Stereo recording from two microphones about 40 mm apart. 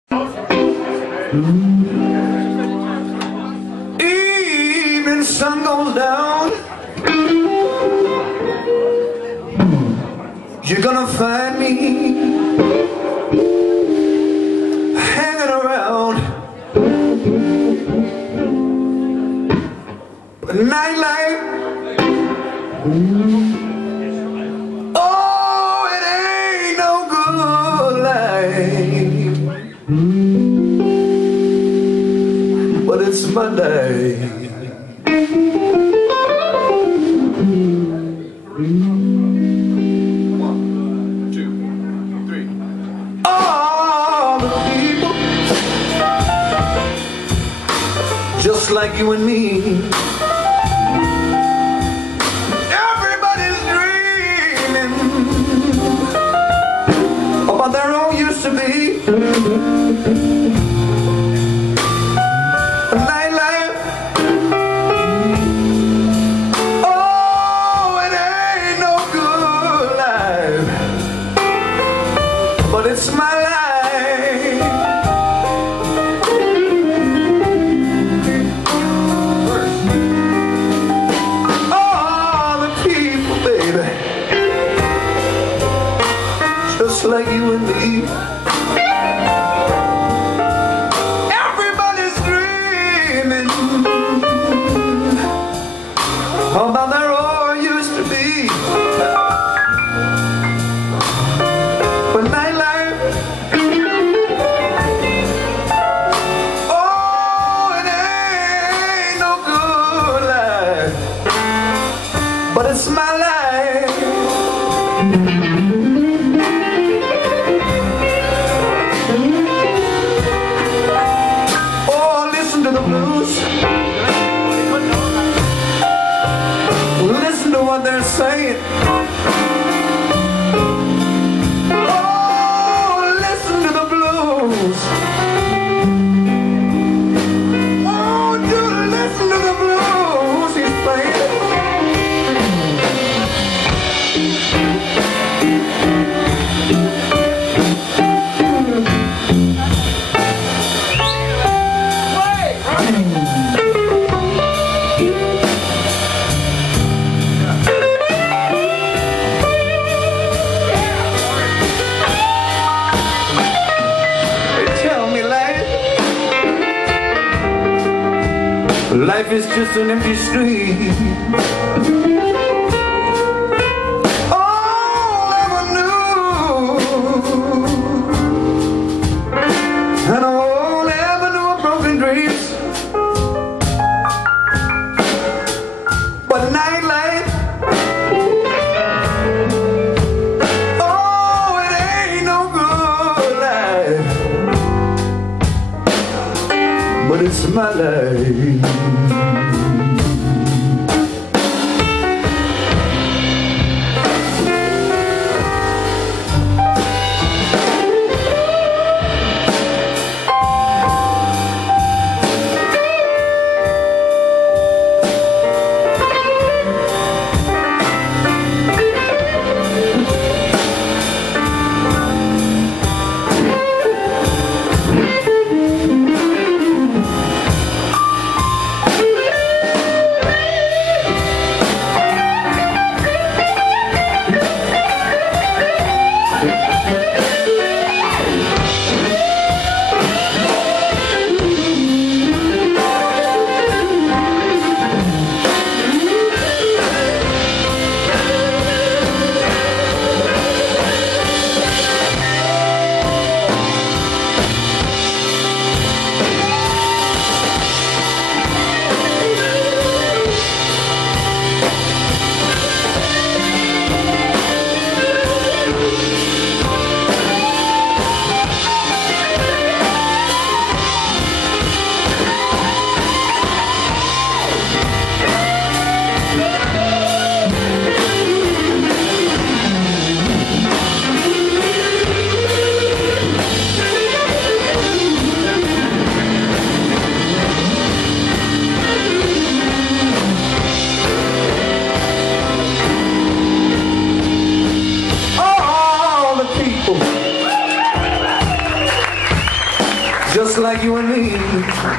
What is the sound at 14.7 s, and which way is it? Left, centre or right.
Music, right.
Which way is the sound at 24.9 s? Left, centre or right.
Right.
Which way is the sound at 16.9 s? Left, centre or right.
Right.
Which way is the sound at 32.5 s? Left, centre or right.
Right.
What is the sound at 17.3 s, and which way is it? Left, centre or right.
Music, right.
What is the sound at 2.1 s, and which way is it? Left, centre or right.
Music, centre.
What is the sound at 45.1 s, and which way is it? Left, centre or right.
Music, right.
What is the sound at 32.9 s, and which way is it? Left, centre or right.
Music, right.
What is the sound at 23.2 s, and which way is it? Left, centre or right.
Music, centre.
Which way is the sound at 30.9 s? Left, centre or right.
Centre.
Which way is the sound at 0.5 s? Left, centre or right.
Right.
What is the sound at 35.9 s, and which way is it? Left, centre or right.
Music, right.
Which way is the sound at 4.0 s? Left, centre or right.
Right.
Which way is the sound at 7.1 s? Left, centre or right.
Right.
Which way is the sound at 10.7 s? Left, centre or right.
Right.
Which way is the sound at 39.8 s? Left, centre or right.
Right.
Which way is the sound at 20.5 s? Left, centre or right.
Right.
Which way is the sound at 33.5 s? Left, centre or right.
Right.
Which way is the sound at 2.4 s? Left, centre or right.
Left.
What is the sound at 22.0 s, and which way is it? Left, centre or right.
Music, right.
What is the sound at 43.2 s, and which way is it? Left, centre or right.
Music, right.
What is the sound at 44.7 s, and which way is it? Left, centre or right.
Music, right.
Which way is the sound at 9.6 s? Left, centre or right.
Right.